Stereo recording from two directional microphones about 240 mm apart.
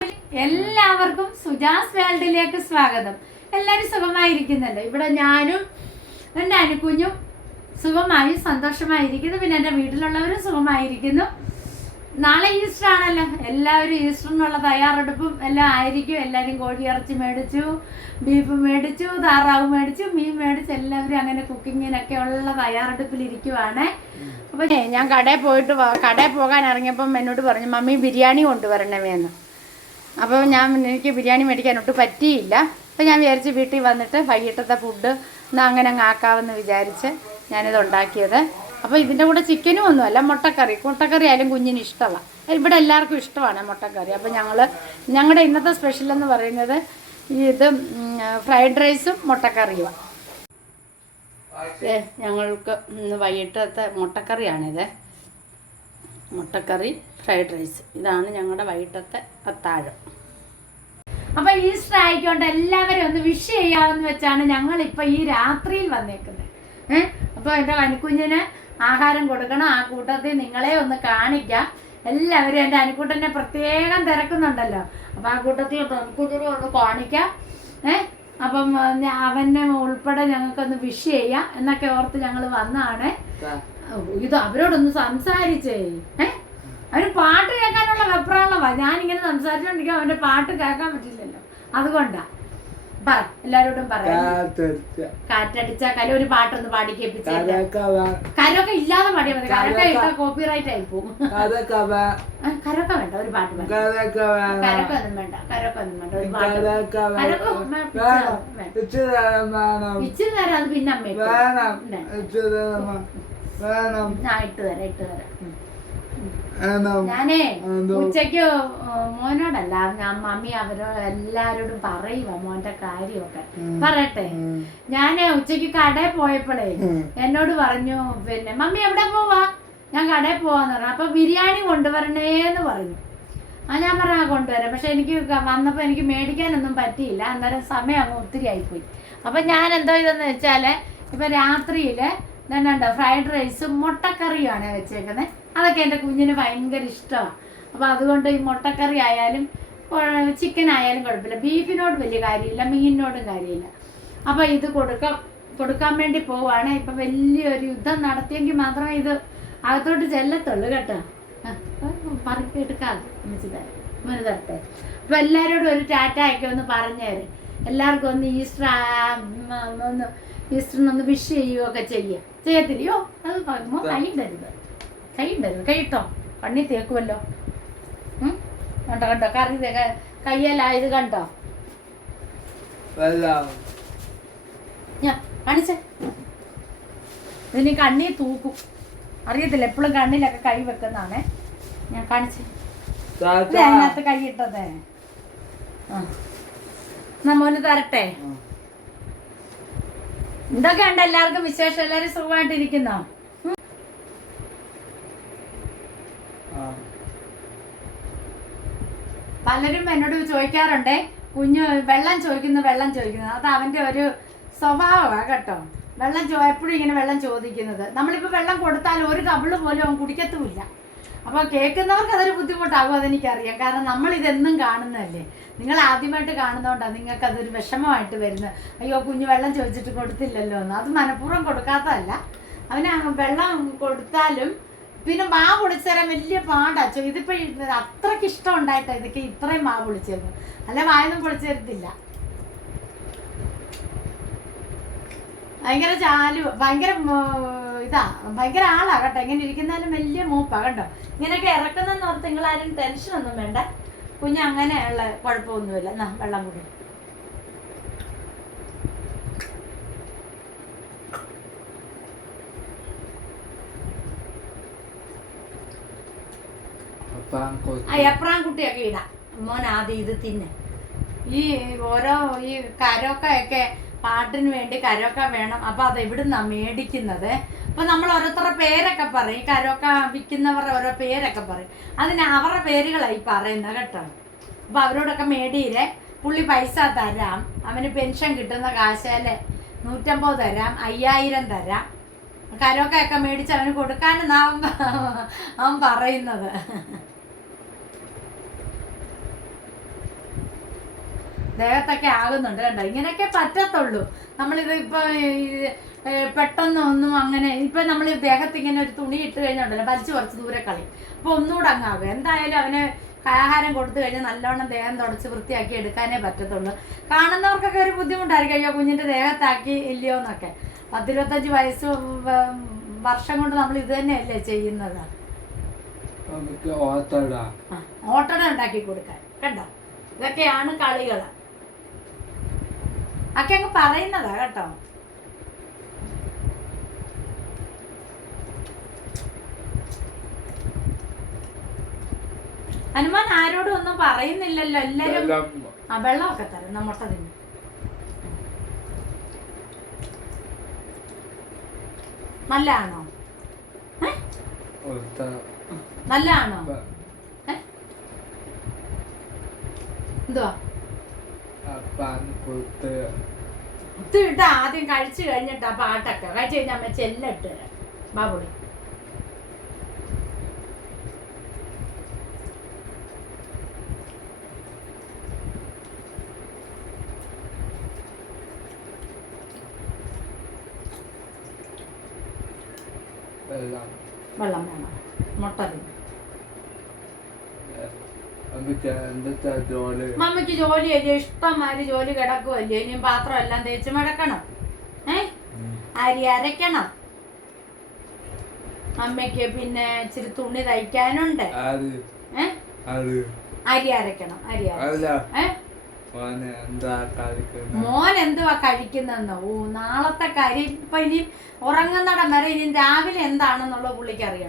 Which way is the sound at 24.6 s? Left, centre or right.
Right.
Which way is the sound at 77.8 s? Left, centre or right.
Centre.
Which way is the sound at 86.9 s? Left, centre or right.
Centre.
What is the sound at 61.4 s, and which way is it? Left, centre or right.
A woman's voice, centre.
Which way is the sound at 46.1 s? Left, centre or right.
Right.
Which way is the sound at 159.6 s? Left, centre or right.
Centre.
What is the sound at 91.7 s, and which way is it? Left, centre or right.
A woman's voice, centre.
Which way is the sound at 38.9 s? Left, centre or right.
Centre.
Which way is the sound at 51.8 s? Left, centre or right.
Right.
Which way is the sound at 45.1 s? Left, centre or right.
Right.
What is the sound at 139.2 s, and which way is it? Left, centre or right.
A woman's voice, centre.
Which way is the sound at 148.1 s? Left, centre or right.
Centre.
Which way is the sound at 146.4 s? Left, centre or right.
Centre.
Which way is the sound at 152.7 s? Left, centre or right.
Centre.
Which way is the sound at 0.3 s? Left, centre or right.
Centre.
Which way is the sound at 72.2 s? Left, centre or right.
Centre.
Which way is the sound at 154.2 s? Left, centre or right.
Centre.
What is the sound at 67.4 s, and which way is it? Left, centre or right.
A woman's voice, centre.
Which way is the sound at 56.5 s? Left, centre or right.
Right.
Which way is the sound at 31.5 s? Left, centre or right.
Centre.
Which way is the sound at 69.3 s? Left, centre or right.
Centre.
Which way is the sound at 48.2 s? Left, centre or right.
Right.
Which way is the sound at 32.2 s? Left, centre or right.
Centre.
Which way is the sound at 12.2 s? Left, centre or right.
Centre.